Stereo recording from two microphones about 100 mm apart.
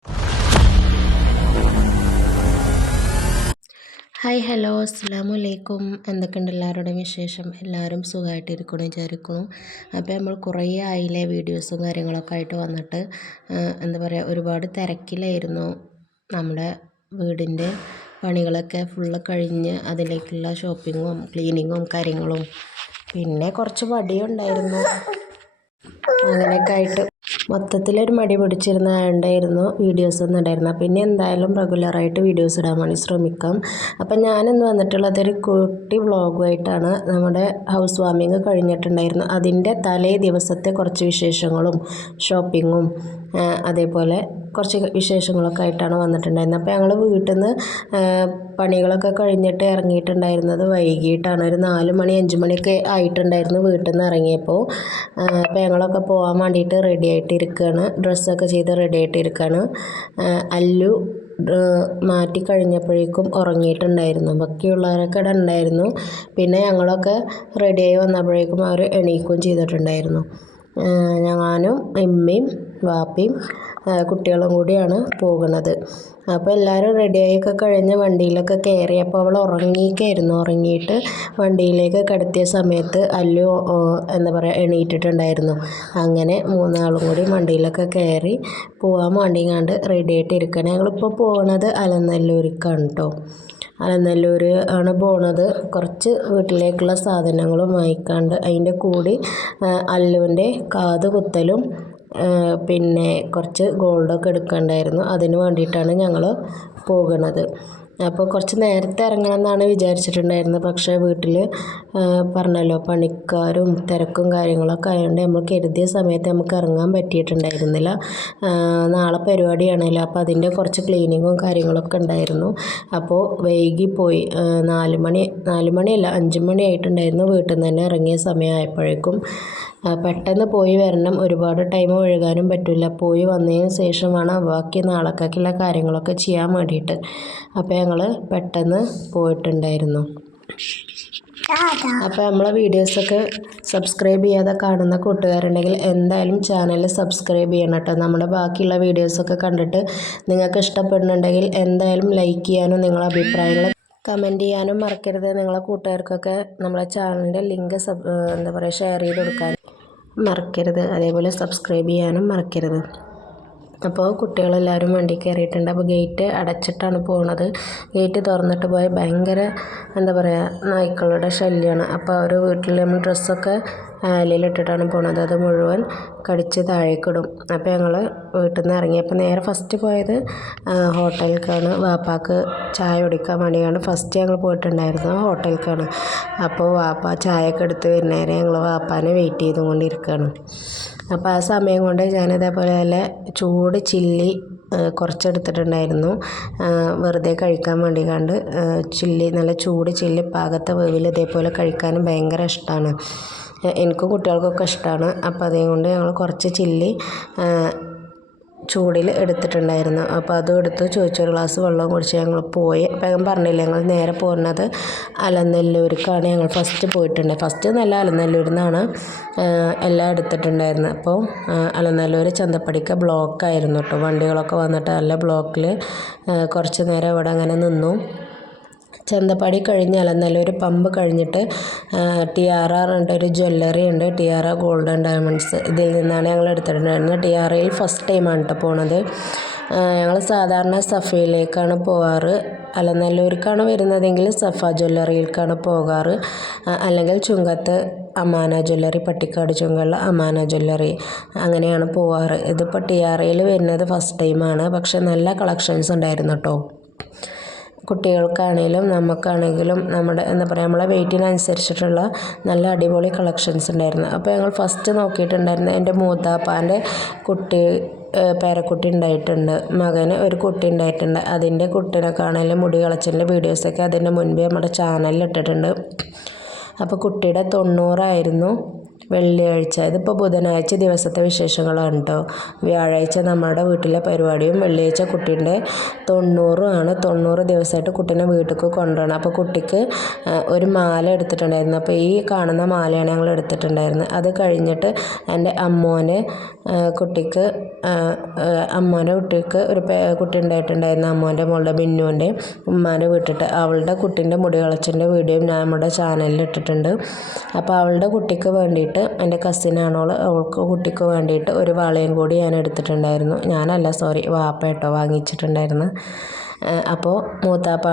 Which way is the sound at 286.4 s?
75° left (ahead or behind).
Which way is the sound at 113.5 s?
90° left.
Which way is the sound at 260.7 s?
60° left (ahead or behind).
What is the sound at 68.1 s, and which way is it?
Speech, 90° left.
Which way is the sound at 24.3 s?
70° left (ahead or behind).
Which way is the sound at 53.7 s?
90° left.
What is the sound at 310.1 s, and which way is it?
Speech, 65° left (ahead or behind).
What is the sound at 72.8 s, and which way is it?
Speech, 90° left.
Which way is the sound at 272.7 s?
75° left (ahead or behind).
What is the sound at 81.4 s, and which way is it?
Speech, 80° left.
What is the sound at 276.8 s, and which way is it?
Speech, 90° left.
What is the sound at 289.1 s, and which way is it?
A woman's voice, 75° left (ahead or behind).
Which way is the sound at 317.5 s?
75° left (ahead or behind).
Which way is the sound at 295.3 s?
90° left.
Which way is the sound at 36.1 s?
90° left.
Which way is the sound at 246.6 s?
80° left.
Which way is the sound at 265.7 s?
60° left (ahead or behind).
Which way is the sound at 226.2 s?
85° left.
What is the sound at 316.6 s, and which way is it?
Speech, 90° left.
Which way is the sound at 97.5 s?
80° left.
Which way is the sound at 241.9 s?
70° left (ahead or behind).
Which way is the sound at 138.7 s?
70° left (ahead or behind).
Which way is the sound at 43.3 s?
90° left.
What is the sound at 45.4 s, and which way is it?
Speech, 90° left.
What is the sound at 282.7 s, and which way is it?
Speech, 90° left.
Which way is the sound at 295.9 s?
70° left (ahead or behind).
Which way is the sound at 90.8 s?
90° left.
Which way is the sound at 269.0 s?
70° left (ahead or behind).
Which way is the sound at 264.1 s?
65° left (ahead or behind).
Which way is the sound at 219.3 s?
60° left (ahead or behind).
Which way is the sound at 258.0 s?
60° left (ahead or behind).